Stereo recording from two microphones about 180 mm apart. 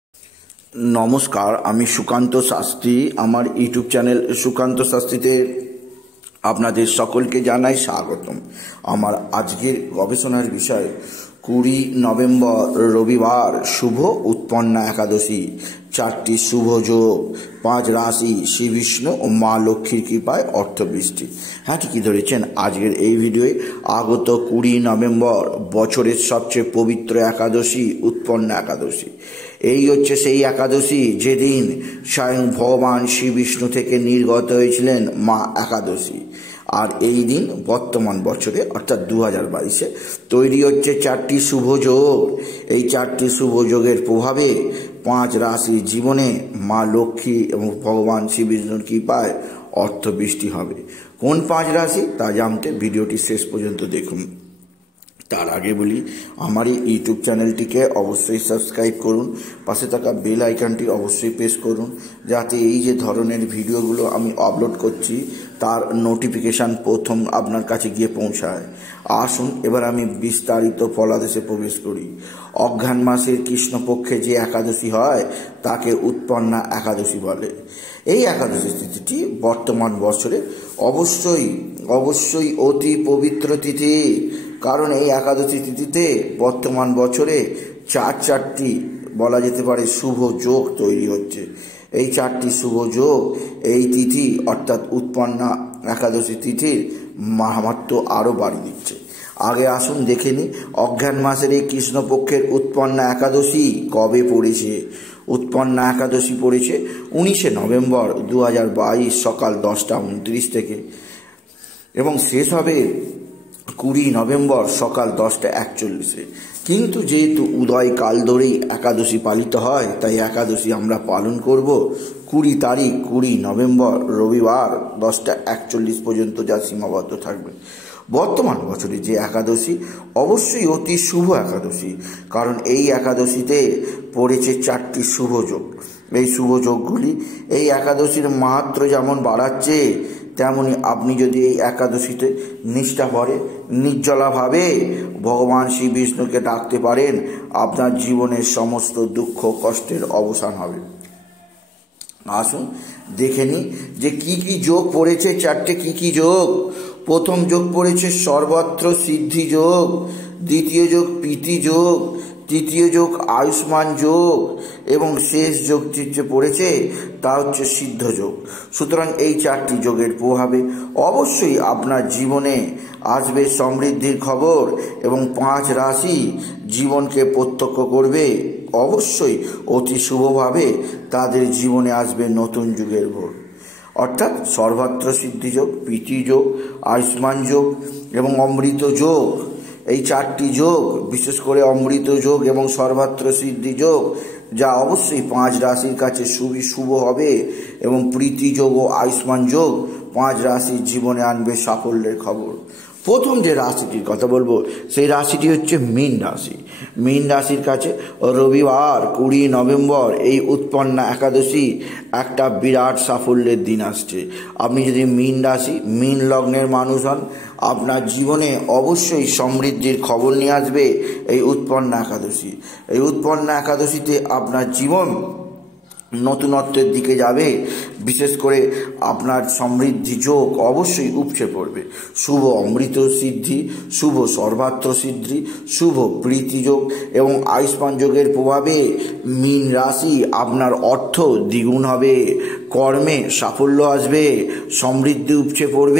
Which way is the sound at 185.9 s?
Centre (ahead or behind).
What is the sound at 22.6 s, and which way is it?
A man's voice, 5° left (ahead or behind).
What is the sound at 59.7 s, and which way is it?
A man's voice, 20° left (ahead or behind).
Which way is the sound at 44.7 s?
20° left (ahead or behind).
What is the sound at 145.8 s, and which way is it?
A man's voice, 10° left (ahead or behind).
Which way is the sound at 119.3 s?
20° left (ahead or behind).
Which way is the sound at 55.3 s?
50° left (ahead or behind).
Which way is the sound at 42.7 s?
20° left (ahead or behind).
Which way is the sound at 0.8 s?
Centre (ahead or behind).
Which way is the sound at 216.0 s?
15° left (ahead or behind).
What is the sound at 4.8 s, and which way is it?
A man's voice, 20° left (ahead or behind).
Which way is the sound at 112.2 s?
15° left (ahead or behind).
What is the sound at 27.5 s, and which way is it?
A man's voice, centre (ahead or behind).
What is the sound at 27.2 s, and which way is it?
Speech, 15° left (ahead or behind).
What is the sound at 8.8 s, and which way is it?
A man's voice, 20° left (ahead or behind).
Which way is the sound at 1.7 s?
15° right (ahead or behind).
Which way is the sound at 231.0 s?
Centre (ahead or behind).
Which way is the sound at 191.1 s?
15° left (ahead or behind).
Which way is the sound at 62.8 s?
20° left (ahead or behind).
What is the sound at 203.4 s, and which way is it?
A man's voice, 20° left (ahead or behind).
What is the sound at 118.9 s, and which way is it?
A man's voice, centre (ahead or behind).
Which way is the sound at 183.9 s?
15° left (ahead or behind).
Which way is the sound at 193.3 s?
15° left (ahead or behind).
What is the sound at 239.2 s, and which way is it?
A man's voice, 20° left (ahead or behind).